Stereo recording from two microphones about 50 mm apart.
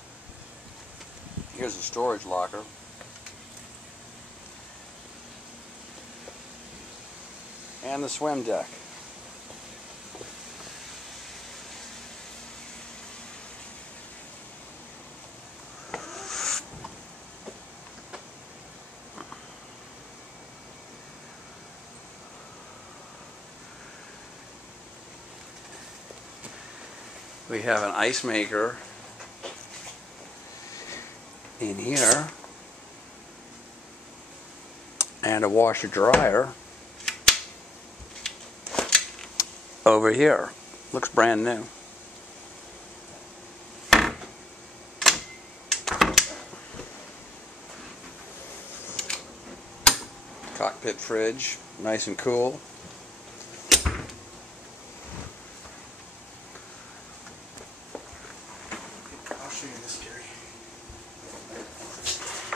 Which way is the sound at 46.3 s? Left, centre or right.
Centre.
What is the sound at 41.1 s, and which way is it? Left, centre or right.
Speech, centre.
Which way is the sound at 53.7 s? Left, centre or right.
Centre.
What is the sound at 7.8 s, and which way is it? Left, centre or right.
Speech, centre.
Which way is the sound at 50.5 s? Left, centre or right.
Left.